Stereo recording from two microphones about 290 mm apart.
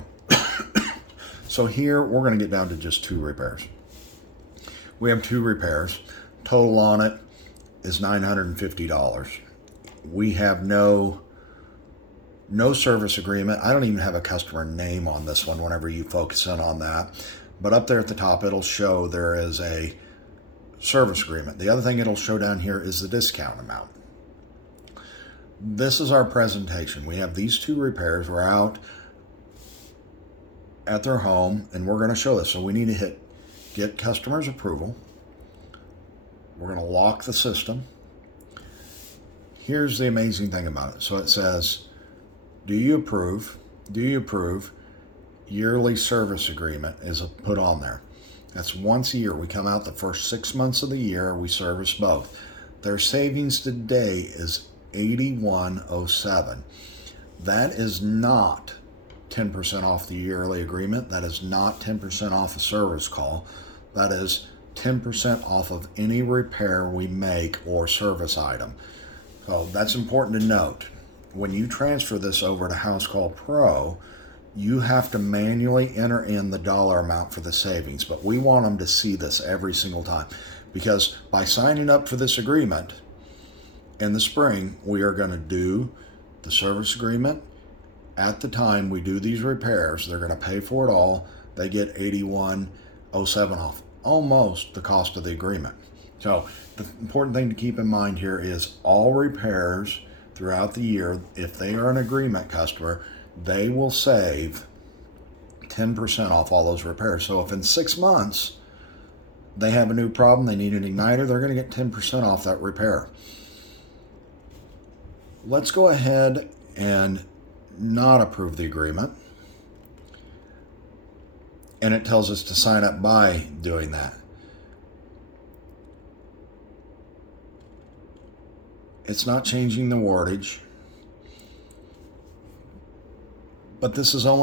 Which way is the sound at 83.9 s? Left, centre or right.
Centre.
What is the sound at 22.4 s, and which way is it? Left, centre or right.
Speech, centre.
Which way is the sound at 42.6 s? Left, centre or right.
Centre.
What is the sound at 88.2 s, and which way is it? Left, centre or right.
Speech, centre.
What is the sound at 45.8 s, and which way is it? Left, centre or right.
Speech, centre.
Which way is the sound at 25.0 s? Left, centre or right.
Centre.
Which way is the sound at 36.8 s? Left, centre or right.
Centre.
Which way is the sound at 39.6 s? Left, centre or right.
Centre.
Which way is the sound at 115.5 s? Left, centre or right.
Centre.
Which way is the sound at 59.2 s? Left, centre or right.
Centre.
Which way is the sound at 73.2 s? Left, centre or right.
Right.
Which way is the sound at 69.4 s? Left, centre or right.
Right.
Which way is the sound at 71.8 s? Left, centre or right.
Right.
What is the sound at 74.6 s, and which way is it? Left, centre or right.
Speech, centre.